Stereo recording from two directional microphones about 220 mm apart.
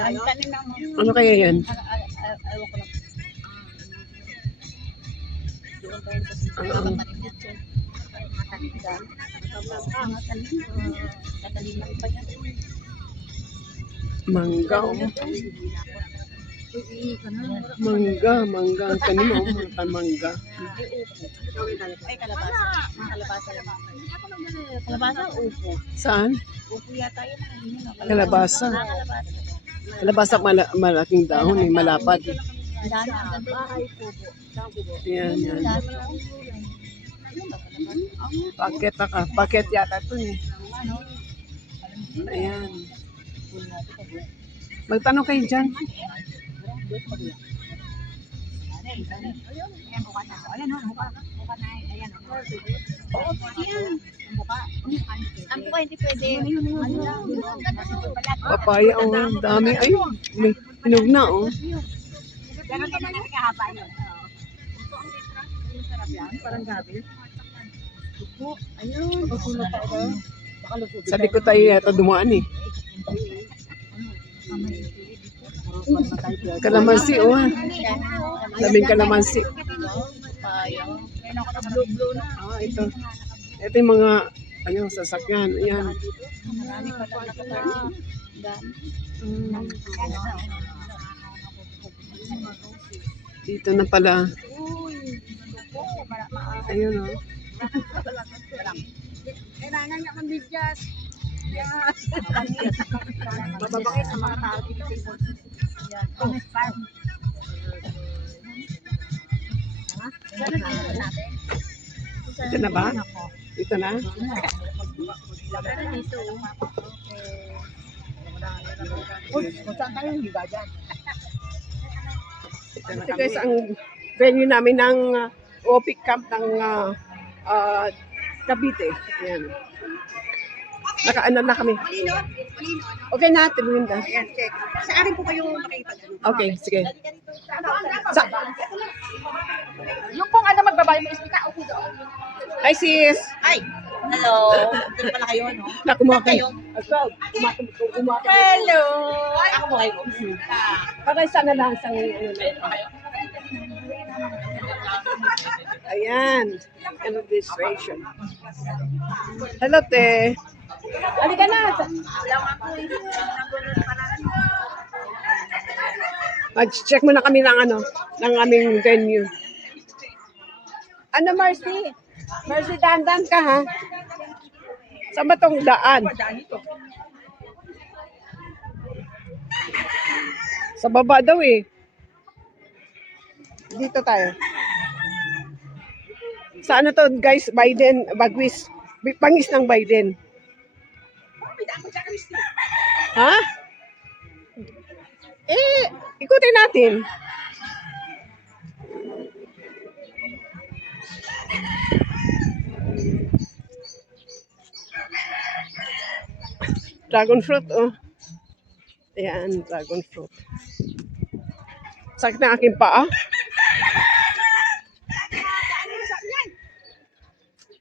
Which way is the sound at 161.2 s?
15° right (ahead or behind).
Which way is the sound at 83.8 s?
20° left (ahead or behind).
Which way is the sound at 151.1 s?
10° right (ahead or behind).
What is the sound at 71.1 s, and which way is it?
Speech, 15° left (ahead or behind).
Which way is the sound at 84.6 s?
10° left (ahead or behind).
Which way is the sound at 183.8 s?
20° right (ahead or behind).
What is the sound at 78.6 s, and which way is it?
A man's voice, 15° left (ahead or behind).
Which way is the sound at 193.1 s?
Centre (ahead or behind).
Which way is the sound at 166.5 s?
15° right (ahead or behind).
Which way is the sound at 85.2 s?
25° left (ahead or behind).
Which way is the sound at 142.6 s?
Centre (ahead or behind).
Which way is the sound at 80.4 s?
50° left (ahead or behind).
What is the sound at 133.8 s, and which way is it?
Speech, 30° right (ahead or behind).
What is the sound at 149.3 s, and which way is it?
Speech, 40° right (ahead or behind).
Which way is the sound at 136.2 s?
25° right (ahead or behind).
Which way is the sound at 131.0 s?
10° right (ahead or behind).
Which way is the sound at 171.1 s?
10° right (ahead or behind).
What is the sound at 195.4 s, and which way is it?
Speech, 20° right (ahead or behind).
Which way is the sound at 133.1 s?
20° right (ahead or behind).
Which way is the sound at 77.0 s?
20° left (ahead or behind).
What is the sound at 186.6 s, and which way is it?
Speech, 5° right (ahead or behind).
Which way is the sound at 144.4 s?
5° left (ahead or behind).